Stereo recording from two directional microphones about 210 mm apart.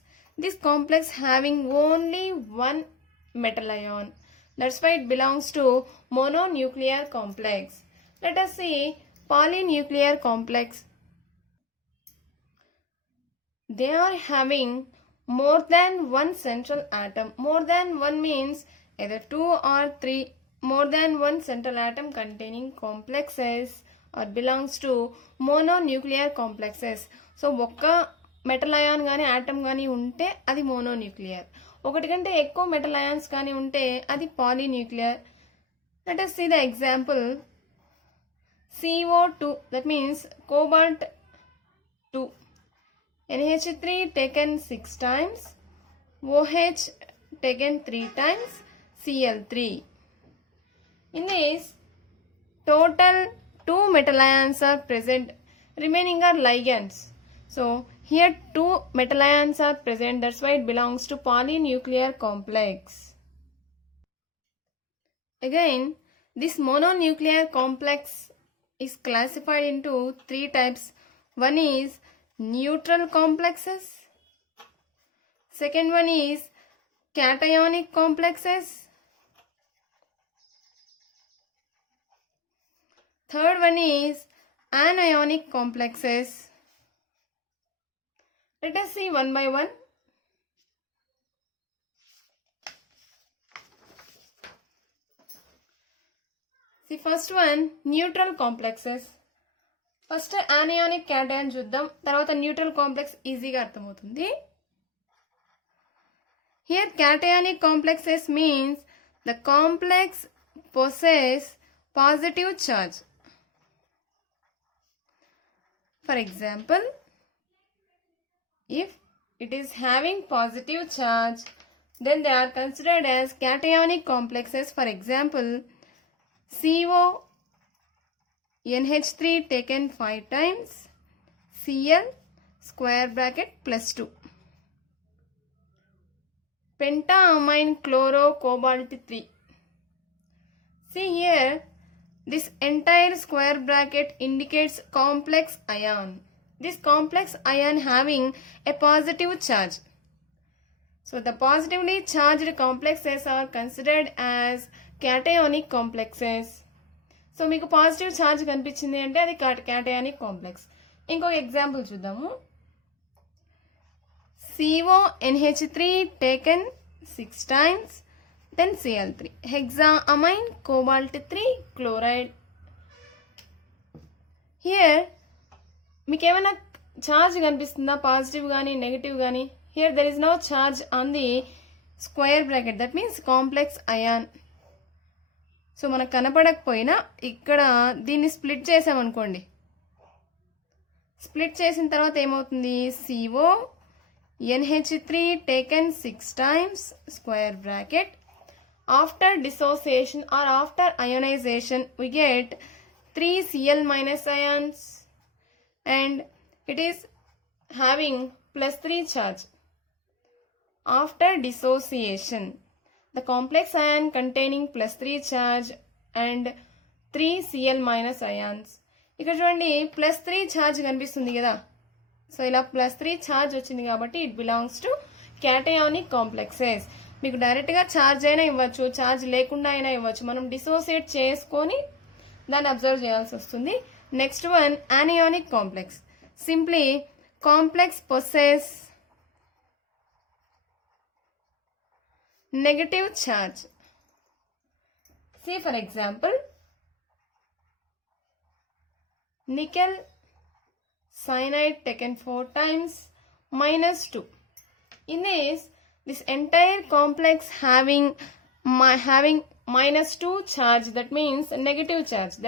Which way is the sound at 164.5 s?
35° left (ahead or behind).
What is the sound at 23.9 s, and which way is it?
Speech, 35° left (ahead or behind).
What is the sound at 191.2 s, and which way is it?
A woman's voice, 35° left (ahead or behind).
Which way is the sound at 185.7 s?
35° left (ahead or behind).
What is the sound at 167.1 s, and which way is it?
A woman's voice, 35° left (ahead or behind).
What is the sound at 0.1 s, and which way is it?
Speech, 40° left (ahead or behind).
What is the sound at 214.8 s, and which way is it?
A woman's voice, 30° left (ahead or behind).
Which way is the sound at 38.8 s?
35° left (ahead or behind).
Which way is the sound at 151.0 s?
35° left (ahead or behind).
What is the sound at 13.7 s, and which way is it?
Speech, 35° left (ahead or behind).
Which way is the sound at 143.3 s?
40° left (ahead or behind).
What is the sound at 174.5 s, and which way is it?
A woman's voice, 35° left (ahead or behind).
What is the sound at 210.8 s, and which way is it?
A woman's voice, 35° left (ahead or behind).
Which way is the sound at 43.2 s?
35° left (ahead or behind).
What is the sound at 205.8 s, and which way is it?
A woman's voice, 35° left (ahead or behind).